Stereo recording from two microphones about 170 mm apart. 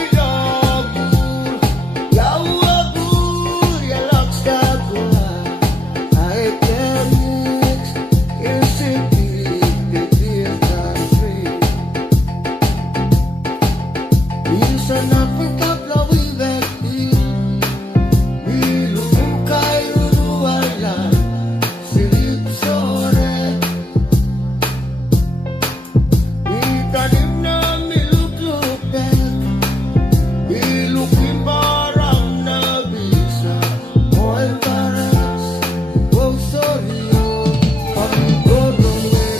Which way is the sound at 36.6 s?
30° left (ahead or behind).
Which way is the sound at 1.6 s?
30° left (ahead or behind).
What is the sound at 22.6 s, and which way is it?
Music, 30° left (ahead or behind).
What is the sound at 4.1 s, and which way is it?
Music, 30° left (ahead or behind).